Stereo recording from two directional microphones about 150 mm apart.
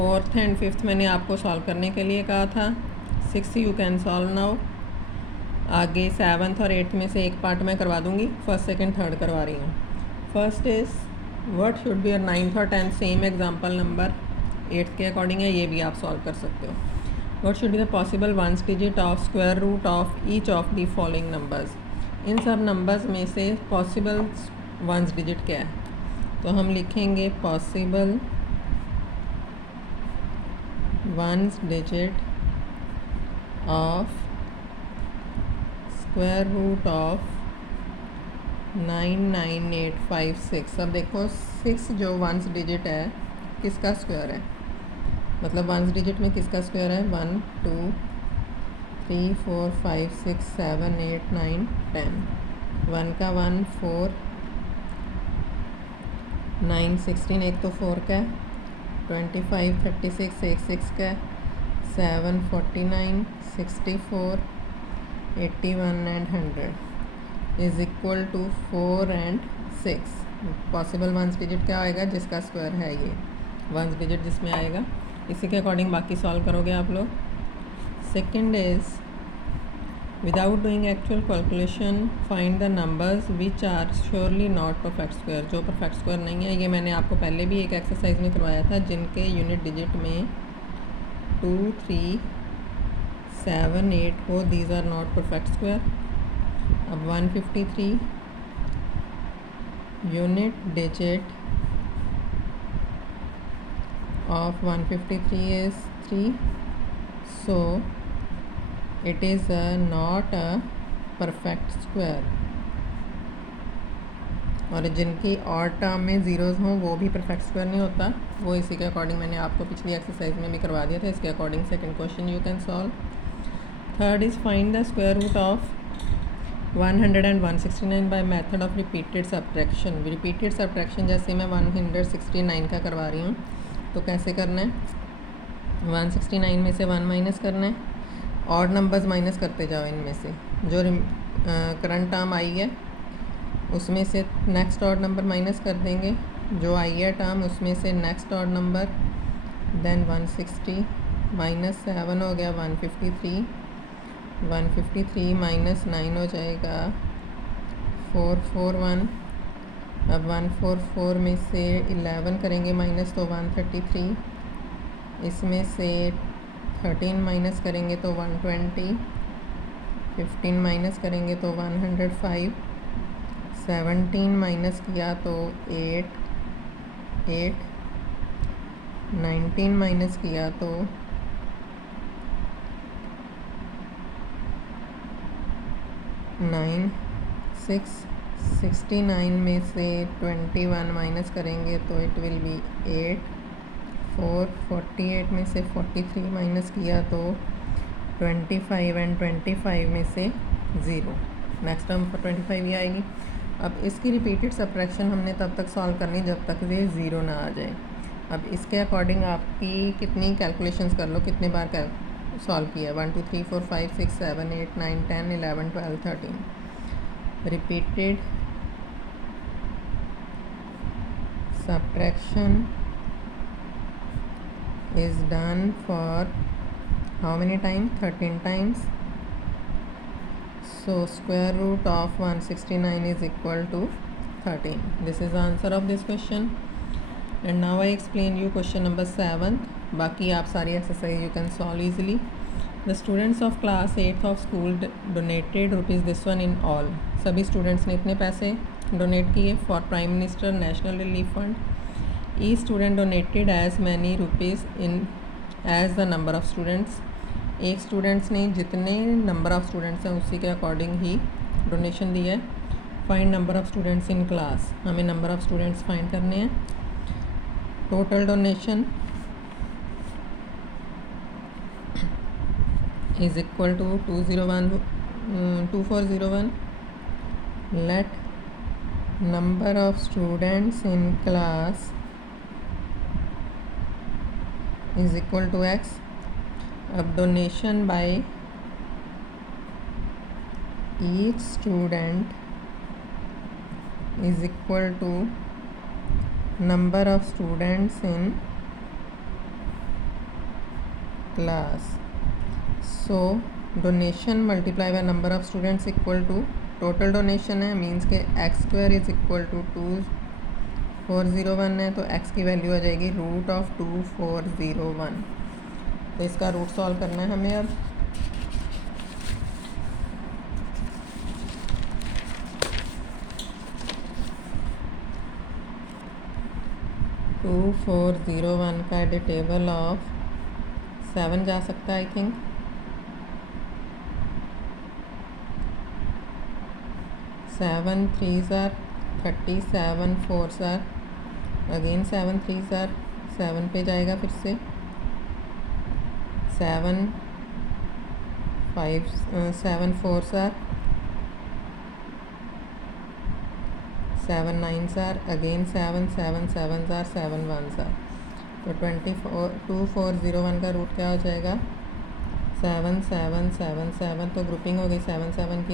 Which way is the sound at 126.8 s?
65° left (ahead or behind).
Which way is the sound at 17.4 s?
40° left (ahead or behind).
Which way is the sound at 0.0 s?
50° left (ahead or behind).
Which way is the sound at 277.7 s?
30° left (ahead or behind).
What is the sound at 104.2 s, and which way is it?
Speech, 35° left (ahead or behind).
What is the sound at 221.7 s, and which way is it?
Speech, 25° left (ahead or behind).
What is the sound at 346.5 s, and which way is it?
A woman's voice, 25° left (ahead or behind).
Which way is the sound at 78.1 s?
35° left (ahead or behind).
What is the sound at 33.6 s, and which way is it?
Speech, 35° left (ahead or behind).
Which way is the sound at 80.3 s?
45° left (ahead or behind).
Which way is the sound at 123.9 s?
40° left (ahead or behind).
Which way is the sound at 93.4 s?
45° left (ahead or behind).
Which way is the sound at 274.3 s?
30° left (ahead or behind).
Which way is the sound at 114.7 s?
25° left (ahead or behind).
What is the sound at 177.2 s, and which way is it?
Speech, 25° left (ahead or behind).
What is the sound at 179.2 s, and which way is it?
Speech, 25° left (ahead or behind).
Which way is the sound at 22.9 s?
30° left (ahead or behind).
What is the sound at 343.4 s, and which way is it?
A woman's voice, 25° left (ahead or behind).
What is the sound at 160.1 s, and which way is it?
Speech, 25° left (ahead or behind).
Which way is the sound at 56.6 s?
30° left (ahead or behind).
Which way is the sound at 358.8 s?
25° left (ahead or behind).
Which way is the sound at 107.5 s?
35° left (ahead or behind).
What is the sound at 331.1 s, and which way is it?
A woman's voice, 30° left (ahead or behind).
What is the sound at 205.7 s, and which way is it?
Speech, 20° left (ahead or behind).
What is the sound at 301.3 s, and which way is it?
Speech, 25° left (ahead or behind).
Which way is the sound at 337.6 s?
30° left (ahead or behind).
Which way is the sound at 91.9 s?
45° left (ahead or behind).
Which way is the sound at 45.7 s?
35° left (ahead or behind).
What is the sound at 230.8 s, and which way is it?
A woman's voice, 25° left (ahead or behind).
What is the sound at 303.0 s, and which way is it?
Speech, 25° left (ahead or behind).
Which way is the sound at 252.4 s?
40° left (ahead or behind).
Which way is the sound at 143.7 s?
30° left (ahead or behind).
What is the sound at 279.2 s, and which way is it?
Speech, 25° left (ahead or behind).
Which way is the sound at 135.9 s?
30° left (ahead or behind).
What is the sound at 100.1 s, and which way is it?
Speech, 35° left (ahead or behind).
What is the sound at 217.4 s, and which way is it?
Speech, 25° left (ahead or behind).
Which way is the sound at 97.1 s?
35° left (ahead or behind).